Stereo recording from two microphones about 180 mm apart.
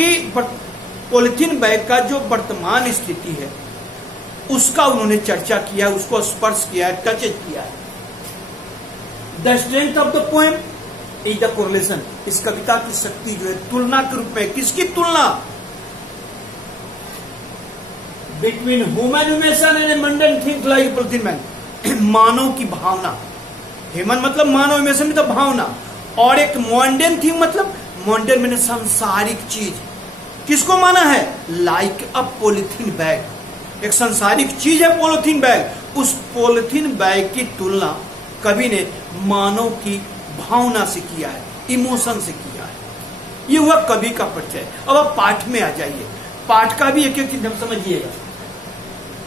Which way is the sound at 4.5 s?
Centre (ahead or behind).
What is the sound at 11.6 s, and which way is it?
A woman's voice, 15° left (ahead or behind).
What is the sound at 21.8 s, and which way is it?
A man's voice, centre (ahead or behind).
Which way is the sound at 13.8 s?
5° left (ahead or behind).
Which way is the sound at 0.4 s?
5° left (ahead or behind).